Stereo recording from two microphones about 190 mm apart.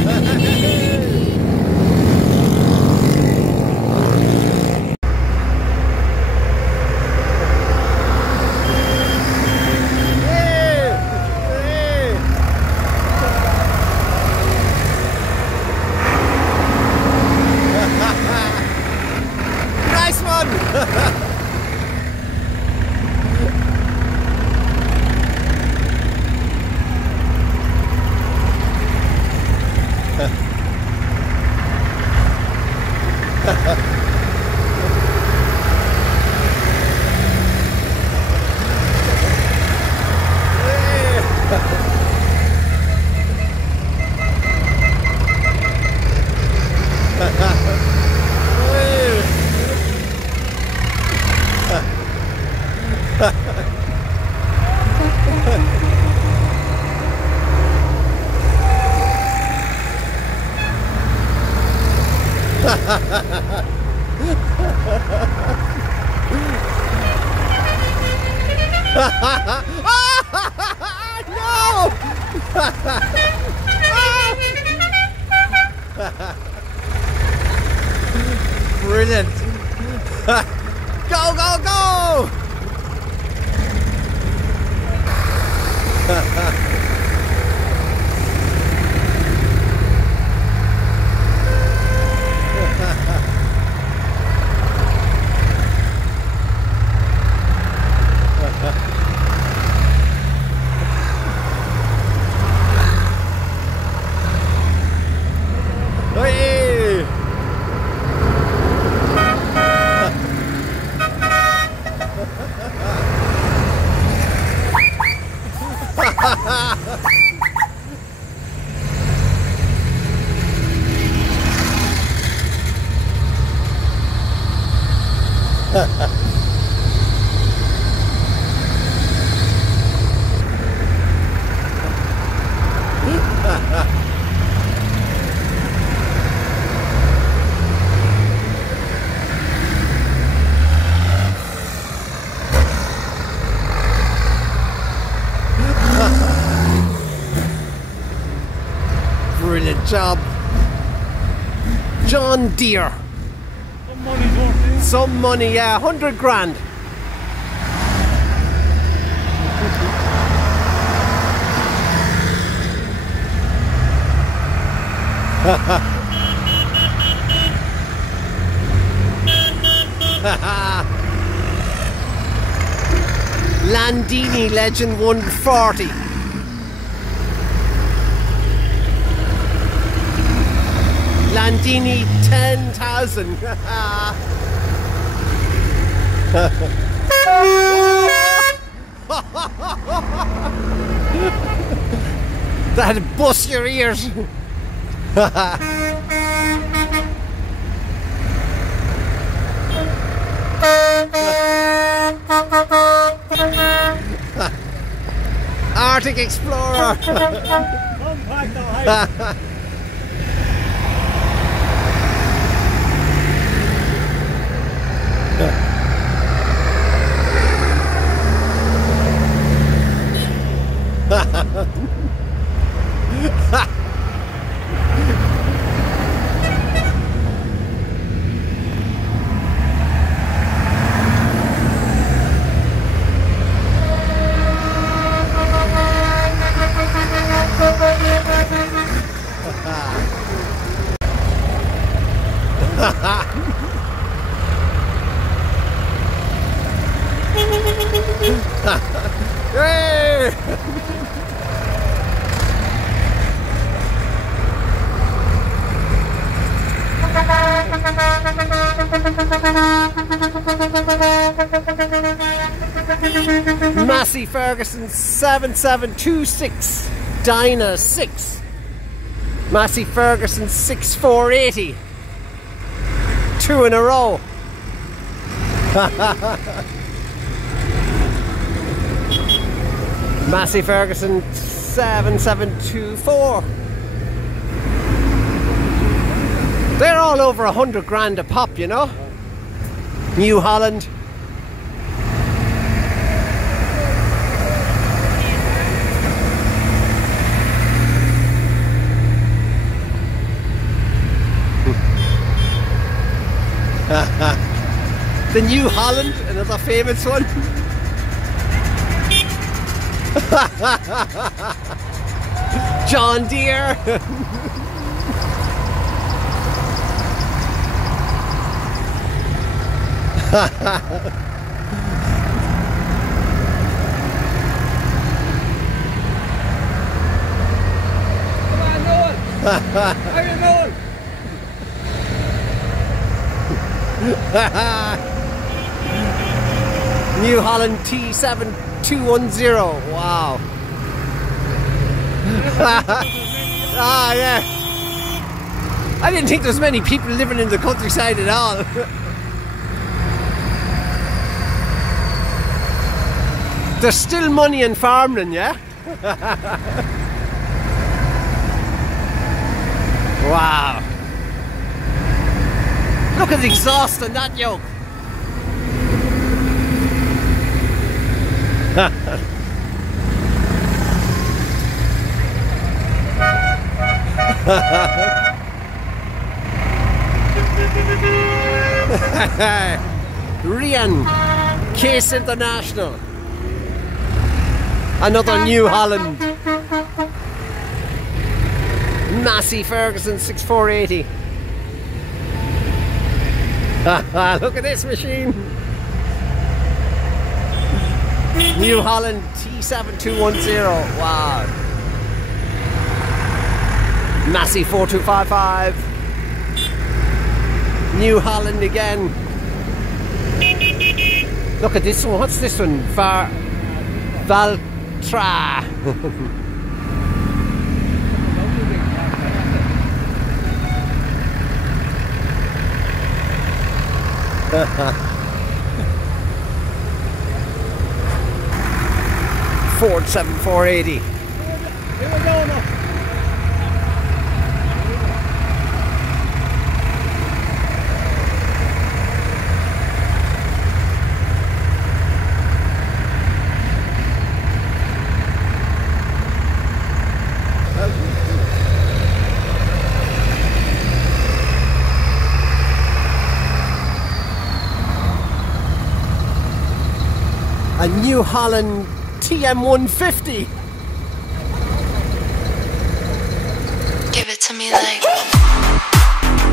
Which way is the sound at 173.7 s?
Centre (ahead or behind).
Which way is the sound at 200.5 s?
Centre (ahead or behind).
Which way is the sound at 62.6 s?
Centre (ahead or behind).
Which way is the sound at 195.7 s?
15° right (ahead or behind).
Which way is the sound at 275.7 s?
10° left (ahead or behind).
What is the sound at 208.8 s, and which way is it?
Speech, centre (ahead or behind).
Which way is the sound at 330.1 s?
60° right (ahead or behind).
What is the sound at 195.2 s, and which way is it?
Speech, centre (ahead or behind).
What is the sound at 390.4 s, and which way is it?
Speech, 15° right (ahead or behind).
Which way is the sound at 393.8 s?
5° right (ahead or behind).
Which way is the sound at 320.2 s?
Centre (ahead or behind).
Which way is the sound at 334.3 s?
Centre (ahead or behind).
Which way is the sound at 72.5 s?
5° left (ahead or behind).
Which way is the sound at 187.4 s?
5° left (ahead or behind).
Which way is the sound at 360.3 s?
5° left (ahead or behind).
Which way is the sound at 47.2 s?
Centre (ahead or behind).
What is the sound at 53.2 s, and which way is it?
Speech, centre (ahead or behind).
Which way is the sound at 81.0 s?
Centre (ahead or behind).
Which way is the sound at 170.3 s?
Centre (ahead or behind).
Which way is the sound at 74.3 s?
55° right (ahead or behind).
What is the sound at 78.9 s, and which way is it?
Boat, centre (ahead or behind).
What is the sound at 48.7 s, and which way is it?
Vehicle, 5° left (ahead or behind).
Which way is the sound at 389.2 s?
5° right (ahead or behind).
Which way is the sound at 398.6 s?
10° left (ahead or behind).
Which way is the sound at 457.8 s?
15° left (ahead or behind).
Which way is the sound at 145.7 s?
10° left (ahead or behind).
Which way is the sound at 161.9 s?
60° left (ahead or behind).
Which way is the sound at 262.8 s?
65° left (ahead or behind).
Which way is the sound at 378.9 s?
Centre (ahead or behind).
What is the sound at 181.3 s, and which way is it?
Speech, 5° left (ahead or behind).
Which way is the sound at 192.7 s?
Centre (ahead or behind).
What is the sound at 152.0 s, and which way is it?
Speech, 10° left (ahead or behind).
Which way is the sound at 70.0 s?
Centre (ahead or behind).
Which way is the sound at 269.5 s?
5° right (ahead or behind).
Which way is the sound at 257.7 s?
10° left (ahead or behind).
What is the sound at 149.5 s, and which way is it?
Vehicle, 5° left (ahead or behind).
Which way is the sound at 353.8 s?
Centre (ahead or behind).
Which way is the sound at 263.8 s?
Centre (ahead or behind).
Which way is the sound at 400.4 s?
10° left (ahead or behind).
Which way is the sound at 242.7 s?
5° left (ahead or behind).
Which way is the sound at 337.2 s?
5° left (ahead or behind).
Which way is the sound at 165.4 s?
5° left (ahead or behind).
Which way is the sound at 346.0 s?
Centre (ahead or behind).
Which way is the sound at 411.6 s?
5° right (ahead or behind).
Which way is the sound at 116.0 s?
Centre (ahead or behind).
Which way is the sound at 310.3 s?
Centre (ahead or behind).